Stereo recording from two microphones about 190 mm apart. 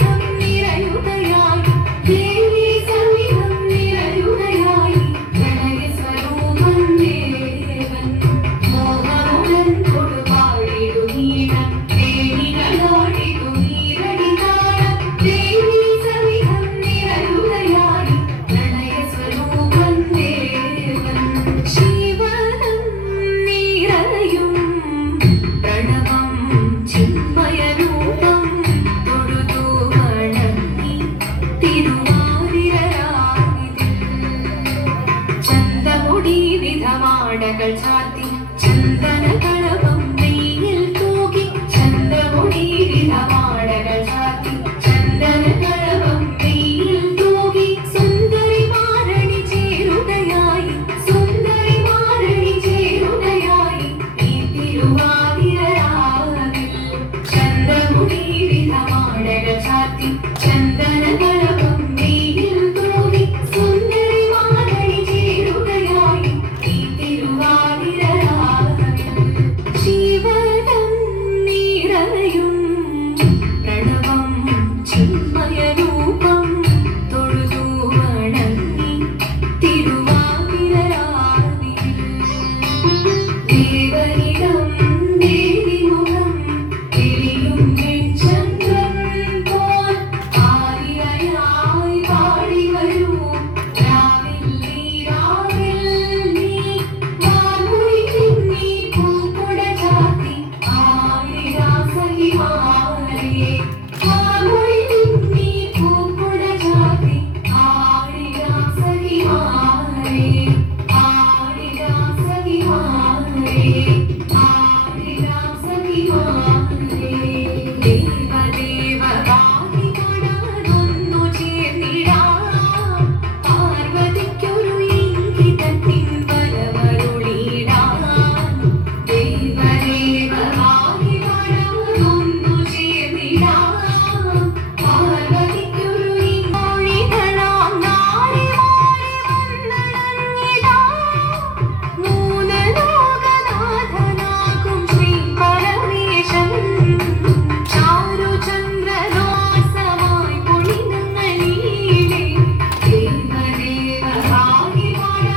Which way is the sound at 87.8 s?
50° right (ahead or behind).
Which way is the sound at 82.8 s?
55° right (ahead or behind).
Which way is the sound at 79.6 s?
50° right (ahead or behind).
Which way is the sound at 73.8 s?
50° right (ahead or behind).